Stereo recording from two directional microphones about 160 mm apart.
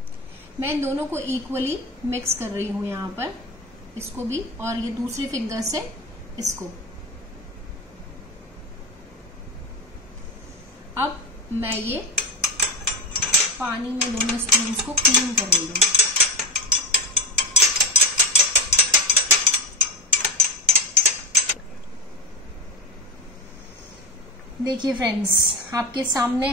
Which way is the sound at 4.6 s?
20° right (ahead or behind).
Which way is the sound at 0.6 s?
15° right (ahead or behind).